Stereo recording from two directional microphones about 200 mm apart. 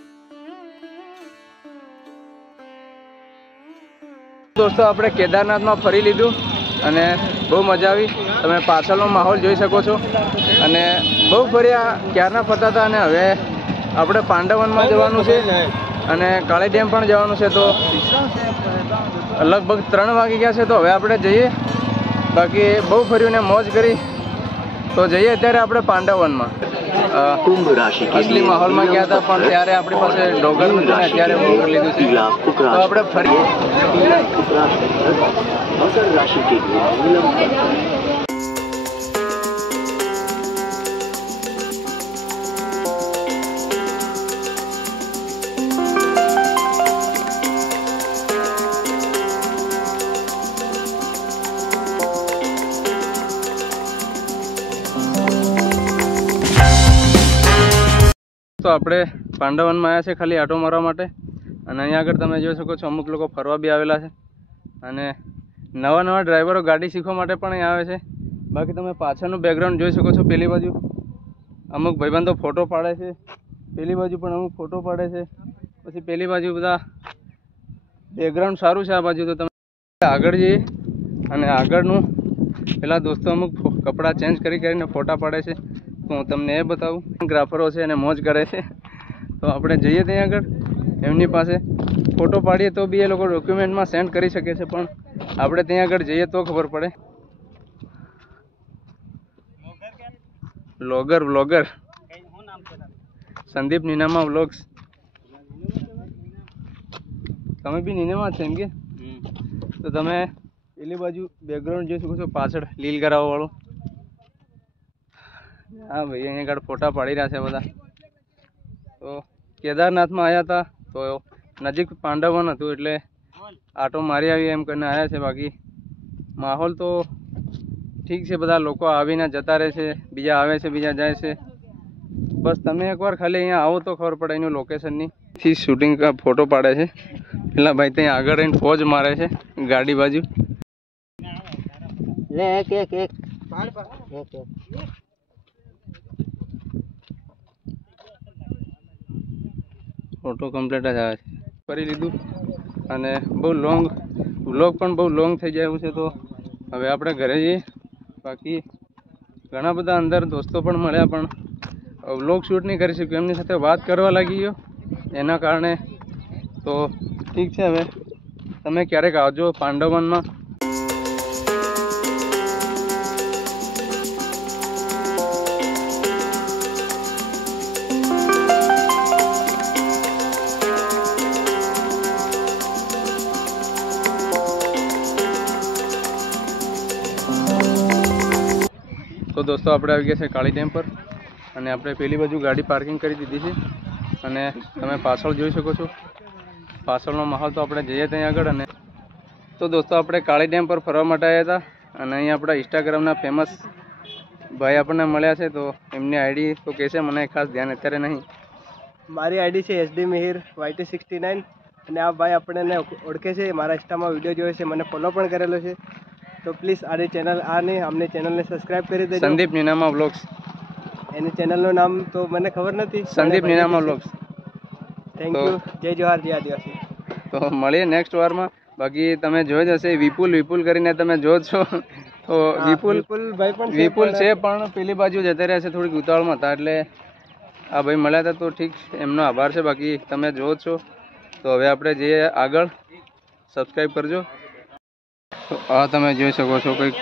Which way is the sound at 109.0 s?
35° right (ahead or behind).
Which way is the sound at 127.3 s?
25° right (ahead or behind).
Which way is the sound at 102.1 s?
5° left (ahead or behind).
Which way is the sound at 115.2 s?
10° right (ahead or behind).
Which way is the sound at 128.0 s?
5° right (ahead or behind).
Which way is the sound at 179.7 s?
Centre (ahead or behind).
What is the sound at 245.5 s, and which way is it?
Speech, centre (ahead or behind).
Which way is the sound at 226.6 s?
Centre (ahead or behind).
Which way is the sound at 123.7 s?
5° right (ahead or behind).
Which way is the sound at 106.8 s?
25° right (ahead or behind).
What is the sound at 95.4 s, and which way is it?
Speech, centre (ahead or behind).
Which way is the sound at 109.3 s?
30° right (ahead or behind).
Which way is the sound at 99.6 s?
35° right (ahead or behind).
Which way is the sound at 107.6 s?
5° right (ahead or behind).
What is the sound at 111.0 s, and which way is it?
Speech, centre (ahead or behind).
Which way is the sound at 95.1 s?
25° left (ahead or behind).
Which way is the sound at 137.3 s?
5° right (ahead or behind).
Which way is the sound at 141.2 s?
Centre (ahead or behind).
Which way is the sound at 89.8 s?
5° left (ahead or behind).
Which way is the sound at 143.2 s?
35° right (ahead or behind).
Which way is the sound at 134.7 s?
5° right (ahead or behind).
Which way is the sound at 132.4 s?
10° right (ahead or behind).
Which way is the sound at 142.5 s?
10° left (ahead or behind).